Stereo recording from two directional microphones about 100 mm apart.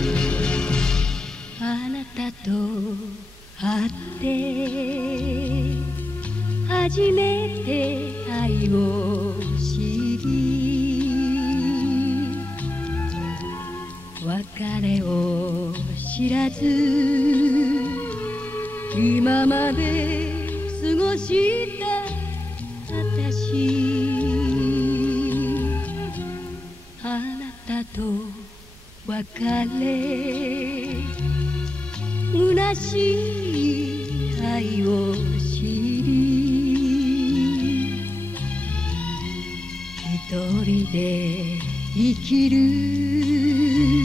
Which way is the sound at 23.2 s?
5° left (ahead or behind).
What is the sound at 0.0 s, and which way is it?
Music, 10° left (ahead or behind).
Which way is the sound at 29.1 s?
15° left (ahead or behind).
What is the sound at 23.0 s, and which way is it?
Music, 20° left (ahead or behind).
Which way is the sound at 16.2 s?
10° left (ahead or behind).